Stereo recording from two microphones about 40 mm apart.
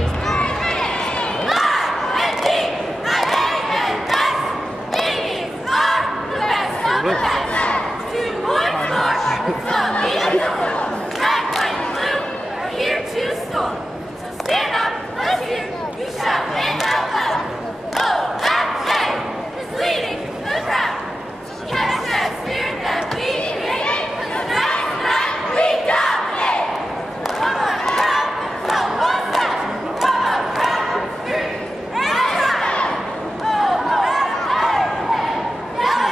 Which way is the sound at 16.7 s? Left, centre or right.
Centre.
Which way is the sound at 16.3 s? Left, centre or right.
Centre.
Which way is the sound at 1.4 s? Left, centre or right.
Centre.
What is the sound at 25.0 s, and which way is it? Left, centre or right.
Battle cry, centre.